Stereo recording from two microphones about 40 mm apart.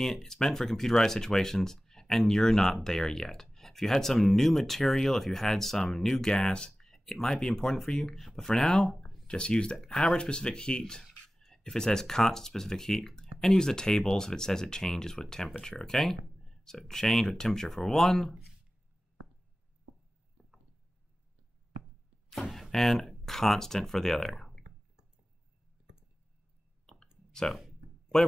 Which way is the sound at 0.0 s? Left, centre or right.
Centre.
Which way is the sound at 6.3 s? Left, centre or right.
Left.